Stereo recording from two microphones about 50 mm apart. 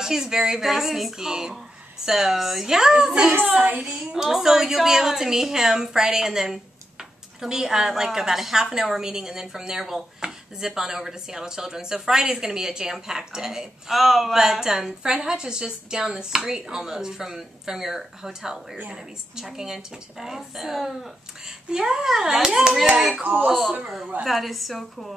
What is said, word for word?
She's very, very that sneaky. Cool. So, yeah. Isn't that exciting? Oh so you'll God. be able to meet him Friday, and then it'll be uh, oh like about a half an hour meeting, and then from there we'll zip on over to Seattle Children's. So Friday's going to be a jam-packed day. Oh, wow. But um, Fred Hutch is just down the street almost mm-hmm. from, from your hotel where you're yeah. going to be checking into today. Awesome. So, yeah. That's yeah. really cool. Awesome or what? That is so cool.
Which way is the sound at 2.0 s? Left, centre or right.
Centre.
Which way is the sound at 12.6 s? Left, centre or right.
Centre.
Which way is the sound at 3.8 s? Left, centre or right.
Centre.